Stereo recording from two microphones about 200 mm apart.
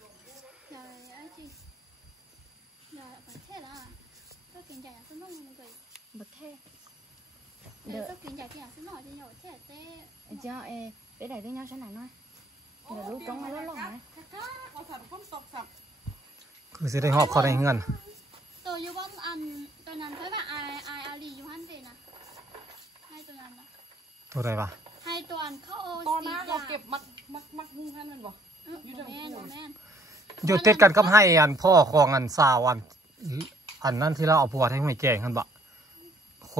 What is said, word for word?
Rồi á chị. Rồi bật thế đó. Có kiến giải sẽ nông một người. Bật thế. Được. Có kiến giải thì sẽ nói cho nhau thế thế. Cho ê, để đẩy với nhau sẽ này nói. Là lú trống hay lú lỏng này. Cứ sẽ đây họp khó đây ngân. Tôi yêu bom ăn, tôi nhắn thấy bạn ai ai ai đi yêu hắn về nè. Hai tôi nhắn đó. Tôi đây vào. Hai tôi ăn khâu. To náเราเก็บมัดมัดมัดหุ้งให้มันบ่อยู่ตรงนี้อยู่ติดกันกับให้อันพ่อของอันสาวอันอันนั้นที่เราเอาผัวให้หวยแกงกันบ่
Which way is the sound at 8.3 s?
15° right (ahead or behind).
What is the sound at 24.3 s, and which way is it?
Speech, 15° right (ahead or behind).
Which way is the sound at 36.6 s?
15° right (ahead or behind).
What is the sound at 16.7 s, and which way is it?
Speech, 15° right (ahead or behind).